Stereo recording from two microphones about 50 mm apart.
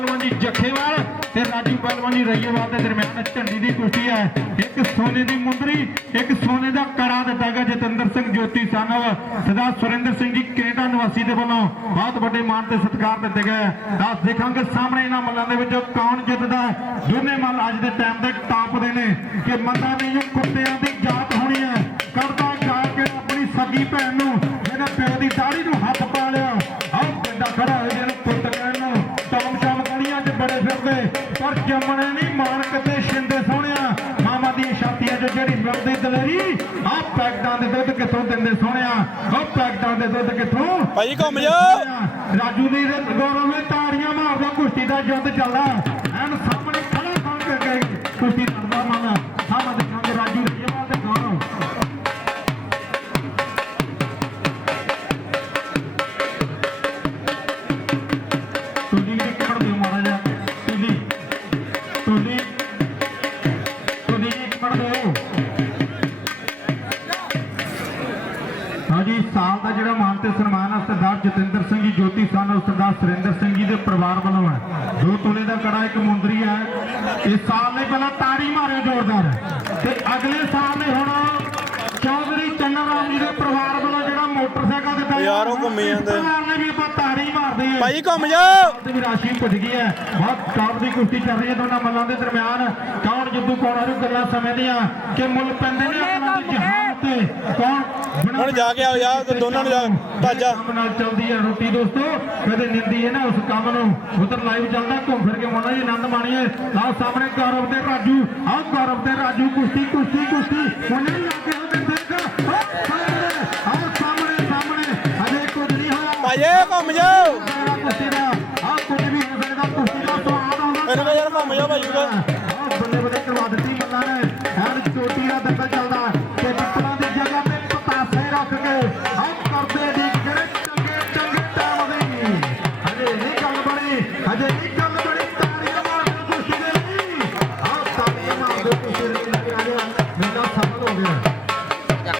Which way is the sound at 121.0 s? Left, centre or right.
Right.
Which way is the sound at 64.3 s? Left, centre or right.
Left.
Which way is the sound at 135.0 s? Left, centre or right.
Centre.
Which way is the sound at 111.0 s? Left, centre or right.
Centre.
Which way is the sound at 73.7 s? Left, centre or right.
Left.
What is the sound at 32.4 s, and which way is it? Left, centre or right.
Music, right.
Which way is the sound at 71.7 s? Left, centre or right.
Left.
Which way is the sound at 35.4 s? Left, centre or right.
Left.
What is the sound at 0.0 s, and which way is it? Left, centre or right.
Speech, left.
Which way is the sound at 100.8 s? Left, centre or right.
Left.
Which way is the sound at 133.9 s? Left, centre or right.
Left.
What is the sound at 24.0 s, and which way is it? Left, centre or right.
A man's voice, centre.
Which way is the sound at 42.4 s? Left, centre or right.
Left.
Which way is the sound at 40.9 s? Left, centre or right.
Centre.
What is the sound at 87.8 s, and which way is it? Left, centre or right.
Speech, centre.